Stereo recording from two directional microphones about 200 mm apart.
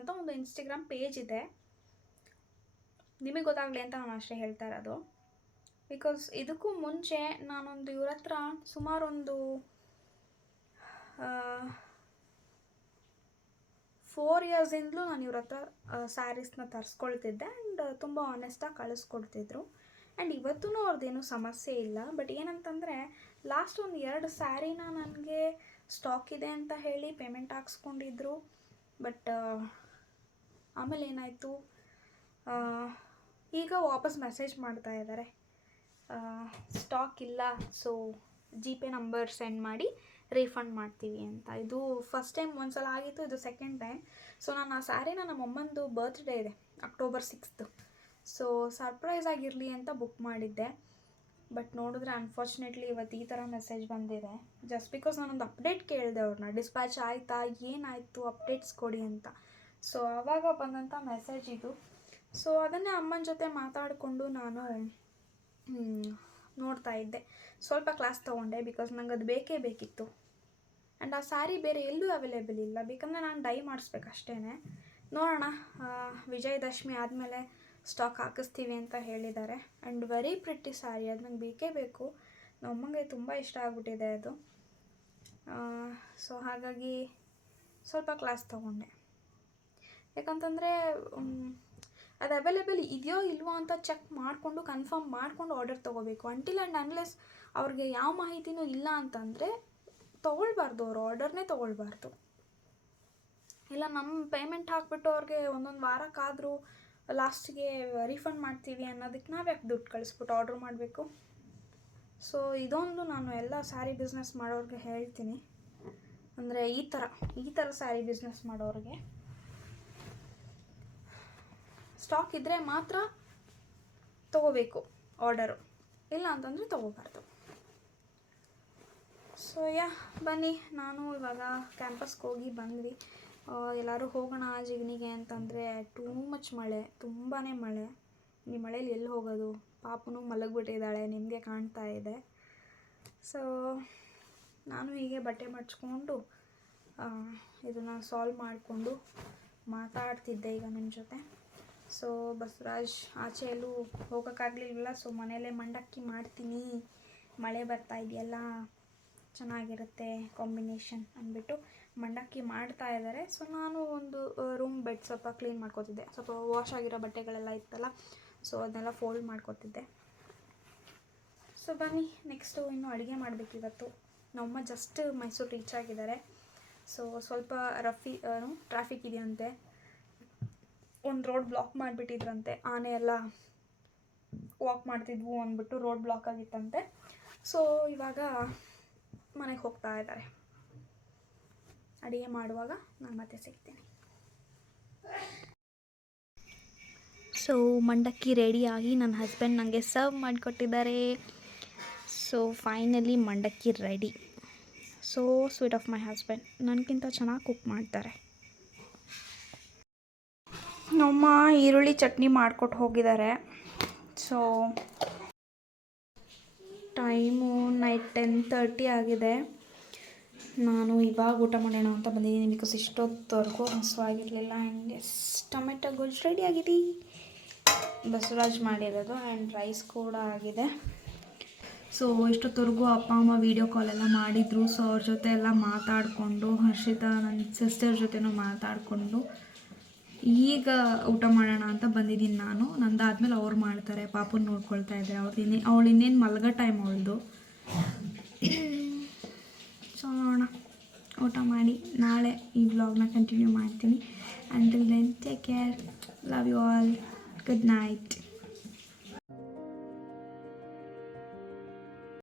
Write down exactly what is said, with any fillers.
ಅಂತ ಒಂದು Instagram page ಇದೆ. ನಿಮಗೆ ಗೊತ್ತಾಗಲಿ ಅಂತ ನಾನು ಅಷ್ಟೇ ಹೇಳ್ತಾ ಇರೋದು. ಬಿಕಾಸ್ ಇದಕ್ಕೂ ಮುಂಚೆ ನಾನೊಂದು ಇವ್ರ ಹತ್ರ ಸುಮಾರೊಂದು ಫೋರ್ ಇಯರ್ಸಿಂದಲೂ ನಾನು ಇವ್ರ ಹತ್ರ ಸ್ಯಾರೀಸ್ನ ತರಿಸ್ಕೊಳ್ತಿದ್ದೆ ಆ್ಯಂಡ್ ತುಂಬ ಆನೆಸ್ಟಾಗಿ ಕಳಿಸ್ಕೊಡ್ತಿದ್ರು. ಆ್ಯಂಡ್ ಇವತ್ತೂ ಅವ್ರದ್ದೇನೂ ಸಮಸ್ಯೆ ಇಲ್ಲ. ಬಟ್ ಏನಂತಂದರೆ ಲಾಸ್ಟ್ ಒಂದು ಎರಡು ಸ್ಯಾರಿನ ನನಗೆ ಸ್ಟಾಕ್ ಇದೆ ಅಂತ ಹೇಳಿ ಪೇಮೆಂಟ್ ಹಾಕ್ಸ್ಕೊಂಡಿದ್ರು. ಬಟ್ ಆಮೇಲೆ ಏನಾಯಿತು, ಈಗ ವಾಪಸ್ ಮೆಸೇಜ್ ಮಾಡ್ತಾ ಇದ್ದಾರೆ, ಸ್ಟಾಕ್ ಇಲ್ಲ, so G pay number send ಮಾಡಿ ರೀಫಂಡ್ ಮಾಡ್ತೀವಿ ಅಂತ. ಇದು ಫಸ್ಟ್ ಟೈಮ್ ಒಂದು ಸಲ ಆಗಿತ್ತು, ಇದು ಸೆಕೆಂಡ್ ಟೈಮ್. ಸೊ ನಾನು ಆ ಸ್ಯಾರಿನ ನಮ್ಮ ಅಮ್ಮಂದು ಬರ್ತ್ಡೇ ಇದೆ ಅಕ್ಟೋಬರ್ ಸಿಕ್ಸ್ತು, ಸೊ ಸರ್ಪ್ರೈಸ್ ಆಗಿರಲಿ ಅಂತ ಬುಕ್ ಮಾಡಿದ್ದೆ. ಬಟ್ ನೋಡಿದ್ರೆ ಅನ್ಫಾರ್ಚುನೇಟ್ಲಿ ಇವತ್ತು ಈ ಥರ ಮೆಸೇಜ್ ಬಂದಿದೆ. ಜಸ್ಟ್ ಬಿಕಾಸ್ ನಾನೊಂದು ಅಪ್ಡೇಟ್ ಕೇಳಿದೆ ಅವ್ರನ್ನ, ಡಿಸ್ಪ್ಯಾಚ್ ಆಯಿತಾ, ಏನಾಯಿತು, ಅಪ್ಡೇಟ್ಸ್ ಕೊಡಿ ಅಂತ. ಸೊ ಆವಾಗ ಬಂದಂಥ ಮೆಸೇಜ್ ಇದು. ಸೊ ಅದನ್ನೇ ಅಮ್ಮನ ಜೊತೆ ಮಾತಾಡಿಕೊಂಡು ನಾನು ನೋಡ್ತಾ ಇದ್ದೆ. ಸ್ವಲ್ಪ ಕ್ಲಾಸ್ ತೊಗೊಂಡೆ ಬಿಕಾಸ್ ನಂಗೆ ಅದು ಬೇಕೇ ಬೇಕಿತ್ತು. ಆ್ಯಂಡ್ ಆ ಸ್ಯಾರಿ ಬೇರೆ ಎಲ್ಲೂ ಅವೈಲೇಬಲ್ ಇಲ್ಲ, ಬೇಕಂದರೆ ನಾನು ಡೈ ಮಾಡಿಸ್ಬೇಕು ಅಷ್ಟೇ. ನೋಡೋಣ, ವಿಜಯದಶಮಿ ಆದಮೇಲೆ ಸ್ಟಾಕ್ ಹಾಕಿಸ್ತೀವಿ ಅಂತ ಹೇಳಿದ್ದಾರೆ. ಆ್ಯಂಡ್ ವೆರಿ ಪ್ರಿಟಿ ಸ್ಯಾರಿ, ಅದು ನಂಗೆ ಬೇಕೇ ಬೇಕು. ನಮ್ಮಂಗೆ ತುಂಬ ಇಷ್ಟ ಆಗಿಬಿಟ್ಟಿದೆ ಅದು. ಸೊ ಹಾಗಾಗಿ ಸ್ವಲ್ಪ ಕ್ಲಾಸ್ ತೊಗೊಂಡೆ. ಯಾಕಂತಂದರೆ ಅದು ಅವೈಲೇಬಲ್ ಇದೆಯೋ ಇಲ್ವೋ ಅಂತ ಚೆಕ್ ಮಾಡಿಕೊಂಡು ಕನ್ಫರ್ಮ್ ಮಾಡಿಕೊಂಡು ಆರ್ಡರ್ ತೊಗೋಬೇಕು. ಅಂಟಿಲ್ ಆ್ಯಂಡ್ ಅನ್ಲೆಸ್ ಅವ್ರಿಗೆ ಯಾವ ಮಾಹಿತಿನೂ ಇಲ್ಲ ಅಂತಂದರೆ ತೊಗೊಳ್ಬಾರ್ದು, ಅವ್ರು ಆರ್ಡರ್ನೇ ತೊಗೊಳ್ಬಾರ್ದು. ಇಲ್ಲ ನಮ್ಮ ಪೇಮೆಂಟ್ ಹಾಕ್ಬಿಟ್ಟು ಅವ್ರಿಗೆ ಒಂದೊಂದು ವಾರಕ್ಕಾದರೂ ಲಾಸ್ಟಿಗೆ ರೀಫಂಡ್ ಮಾಡ್ತೀವಿ ಅನ್ನೋದಕ್ಕೆ ನಾವು ಯಾಕೆ ದುಡ್ಡು ಕಳಿಸ್ಬಿಟ್ಟು ಆರ್ಡ್ರ್ ಮಾಡಬೇಕು. ಸೊ ಇದೊಂದು ನಾನು ಎಲ್ಲ ಸ್ಯಾರಿ ಬಿಸ್ನೆಸ್ ಮಾಡೋರಿಗೆ ಹೇಳ್ತೀನಿ, ಅಂದರೆ ಈ ಥರ ಈ ಥರ ಸ್ಯಾರಿ ಬಿಸ್ನೆಸ್ ಮಾಡೋರಿಗೆ ಸ್ಟಾಕ್ ಇದ್ದರೆ ಮಾತ್ರ ತೊಗೋಬೇಕು ಆರ್ಡರು, ಇಲ್ಲ ಅಂತಂದರೆ ತೊಗೋಬಾರ್ದು. ಸೊ ಯಾ ಬನ್ನಿ, ನಾನು ಇವಾಗ ಕ್ಯಾಂಪಸ್ಗೆ ಹೋಗಿ ಬಂದ್ವಿ. ಎಲ್ಲರೂ ಹೋಗೋಣ ಜಿಗಣಿಗೆ ಅಂತಂದರೆ ಟೂ ಮಚ್ ಮಳೆ, ತುಂಬಾ ಮಳೆ. ಈ ಮಳೇಲಿ ಎಲ್ಲಿ ಹೋಗೋದು, ಪಾಪನೂ ಮಲಗಿಬಿಟ್ಟಿದ್ದಾಳೆ, ನಿಮಗೆ ಕಾಣ್ತಾ ಇದೆ. ಸೊ ನಾನು ಹೀಗೆ ಬಟ್ಟೆ ಮಡ್ಚ್ಕೊಂಡು ಇದನ್ನು ಸಾಲ್ವ್ ಮಾಡಿಕೊಂಡು ಮಾತಾಡ್ತಿದ್ದೆ ಈಗ ನಿಮ್ಮ ಜೊತೆ. ಸೊ ಬಸವರಾಜ್ ಆಚೆ ಎಲ್ಲೂ ಹೋಗೋಕ್ಕಾಗಲಿಲ್ಲ, ಸೊ ಮನೆಯಲ್ಲೇ ಮಂಡಕ್ಕಿ ಮಾಡ್ತೀನಿ, ಮಳೆ ಬರ್ತಾ ಇದೆಯಲ್ಲ ಚೆನ್ನಾಗಿರುತ್ತೆ ಕಾಂಬಿನೇಷನ್ ಅಂದ್ಬಿಟ್ಟು ಮಂಡಕ್ಕಿ ಮಾಡ್ತಾ ಇದ್ದಾರೆ. ಸೊ ನಾನು ಒಂದು ರೂಮ್ ಬೆಡ್ ಸ್ವಲ್ಪ ಕ್ಲೀನ್ ಮಾಡ್ಕೋತಿದ್ದೆ, ಸ್ವಲ್ಪ ವಾಶ್ ಆಗಿರೋ ಬಟ್ಟೆಗಳೆಲ್ಲ ಇತ್ತಲ್ಲ, ಸೊ ಅದನ್ನೆಲ್ಲ ಫೋಲ್ಡ್ ಮಾಡ್ಕೋತಿದ್ದೆ. ಸೊ ಬನ್ನಿ, ನೆಕ್ಸ್ಟು ಇನ್ನು ಅಡುಗೆ ಮಾಡಬೇಕು ಇವತ್ತು. ನಮ್ಮಮ್ಮ ಜಸ್ಟ್ ಮೈಸೂರು ರೀಚ್ ಆಗಿದ್ದಾರೆ. ಸೊ ಸ್ವಲ್ಪ ರಫಿ ಟ್ರಾಫಿಕ್ ಇದೆಯಂತೆ, ಒಂದು ರೋಡ್ ಬ್ಲಾಕ್ ಮಾಡಿಬಿಟ್ಟಿದ್ರಂತೆ, ಆನೆ ಎಲ್ಲ ವಾಕ್ ಮಾಡ್ತಿದ್ವು ಅಂದ್ಬಿಟ್ಟು ರೋಡ್ ಬ್ಲಾಕ್ ಆಗಿತ್ತಂತೆ. ಸೊ ಇವಾಗ ಮನೆಗೆ ಹೋಗ್ತಾ ಇದ್ದಾರೆ. ಅಡುಗೆ ಮಾಡುವಾಗ ನಾನು ಮತ್ತೆ ಸಿಗ್ತೀನಿ. ಸೊ ಮಂಡಕ್ಕಿ ರೆಡಿಯಾಗಿ ನನ್ನ ಹಸ್ಬೆಂಡ್ ನನಗೆ ಸರ್ವ್ ಮಾಡಿಕೊಟ್ಟಿದ್ದಾರೆ. ಸೊ ಫೈನಲಿ ಮಂಡಕ್ಕಿ ready. So sweet of my husband, ನನಗಿಂತ ಚೆನ್ನಾಗಿ ಕುಕ್ ಮಾಡ್ತಾರೆ. ನಮ್ಮ ಈರುಳ್ಳಿ ಚಟ್ನಿ ಮಾಡಿಕೊಟ್ಟು ಹೋಗಿದ್ದಾರೆ. So time night ten thirty ಆಗಿದೆ. ನಾನು ಇವಾಗ ಊಟ ಮಾಡೋಣ ಅಂತ ಬಂದಿದ್ದೀನಿ, ಬಿಕಾಸ್ ಇಷ್ಟೊತ್ತವರೆಗೂ ಹಸುವಾಗಿರಲಿಲ್ಲ. ಆ್ಯಂಡ್ ಎಸ್ ಟೊಮೆಟೊ ಗೊಜ್ಜು ರೆಡಿ ಆಗಿದೆ, ಬಸವರಾಜ್ ಮಾಡಿರೋದು. ಆ್ಯಂಡ್ ರೈಸ್ ಕೂಡ ಆಗಿದೆ. ಸೊ ಇಷ್ಟೊತ್ತವರೆಗೂ ಅಪ್ಪ ಅಮ್ಮ ವೀಡಿಯೋ ಕಾಲೆಲ್ಲ ಮಾಡಿದರು. ಸೊ ಅವ್ರ ಜೊತೆ ಎಲ್ಲ ಮಾತಾಡಿಕೊಂಡು, ಹರ್ಷಿತಾ ನನ್ನ ಸಿಸ್ಟರ್ ಜೊತೆನೂ ಮಾತಾಡಿಕೊಂಡು ಈಗ ಊಟ ಮಾಡೋಣ ಅಂತ ಬಂದಿದ್ದೀನಿ ನಾನು. ನಂದಾದ್ಮೇಲೆ ಅವ್ರು ಮಾಡ್ತಾರೆ, ಪಾಪನ ನೋಡ್ಕೊಳ್ತಾ ಇದ್ದಾರೆ. ಅವ್ರು ಇನ್ನೇ ಅವಳು ಇನ್ನೇನು ಮಲ್ಗೋ ಟೈಮ್ ಅವಳದು. ಸೊ ನೋಡೋಣ, ಊಟ ಮಾಡಿ ನಾಳೆ ಈ ವ್ಲಾಗ್ನ ಕಂಟಿನ್ಯೂ ಮಾಡ್ತೀನಿ. Until then take care, love you all, good night.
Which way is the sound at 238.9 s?
10° left (ahead or behind).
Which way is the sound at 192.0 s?
15° left (ahead or behind).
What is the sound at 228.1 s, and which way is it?
A woman's voice, 10° right (ahead or behind).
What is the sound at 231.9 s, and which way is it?
Speech, 10° left (ahead or behind).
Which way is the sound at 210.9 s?
15° right (ahead or behind).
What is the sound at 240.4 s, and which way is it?
Speech, 5° left (ahead or behind).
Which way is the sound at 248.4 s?
10° left (ahead or behind).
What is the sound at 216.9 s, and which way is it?
Speech, 15° left (ahead or behind).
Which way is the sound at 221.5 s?
30° right (ahead or behind).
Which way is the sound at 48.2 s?
15° left (ahead or behind).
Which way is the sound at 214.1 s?
20° right (ahead or behind).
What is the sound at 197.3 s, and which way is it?
A woman's voice, centre (ahead or behind).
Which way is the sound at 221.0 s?
15° right (ahead or behind).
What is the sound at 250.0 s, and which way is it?
Speech, 5° left (ahead or behind).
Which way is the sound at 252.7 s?
5° left (ahead or behind).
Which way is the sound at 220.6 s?
Centre (ahead or behind).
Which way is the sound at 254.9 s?
5° left (ahead or behind).